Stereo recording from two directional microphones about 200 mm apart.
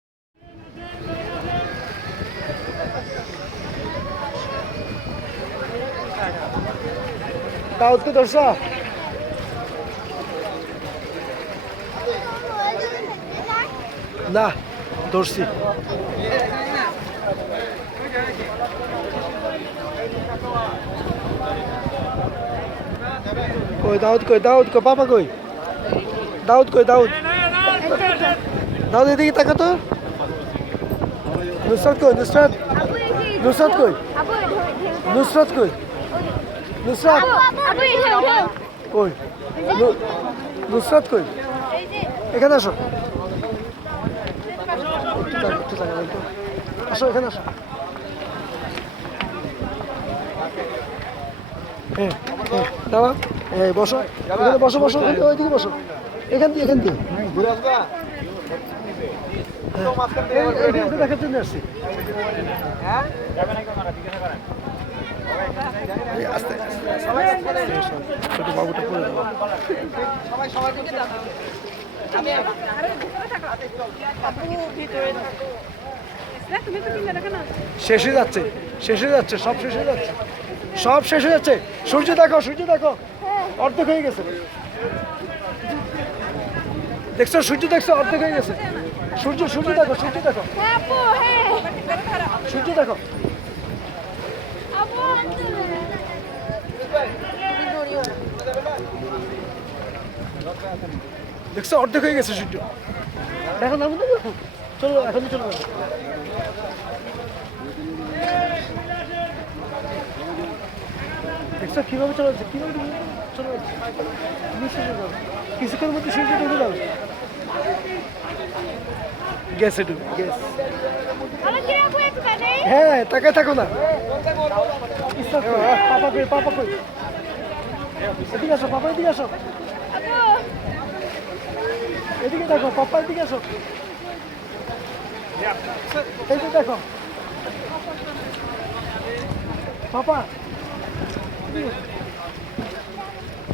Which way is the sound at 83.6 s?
Centre (ahead or behind).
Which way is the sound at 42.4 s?
15° left (ahead or behind).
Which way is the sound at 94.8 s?
25° left (ahead or behind).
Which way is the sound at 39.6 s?
30° left (ahead or behind).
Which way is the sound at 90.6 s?
25° left (ahead or behind).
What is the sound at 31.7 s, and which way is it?
Speech, 5° right (ahead or behind).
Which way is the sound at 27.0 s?
15° right (ahead or behind).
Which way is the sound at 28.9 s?
Centre (ahead or behind).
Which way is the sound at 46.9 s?
20° left (ahead or behind).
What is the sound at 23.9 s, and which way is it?
Speech, 5° left (ahead or behind).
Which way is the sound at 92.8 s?
5° left (ahead or behind).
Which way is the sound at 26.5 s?
5° left (ahead or behind).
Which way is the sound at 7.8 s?
15° left (ahead or behind).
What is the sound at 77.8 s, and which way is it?
Speech, centre (ahead or behind).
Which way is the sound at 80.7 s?
5° right (ahead or behind).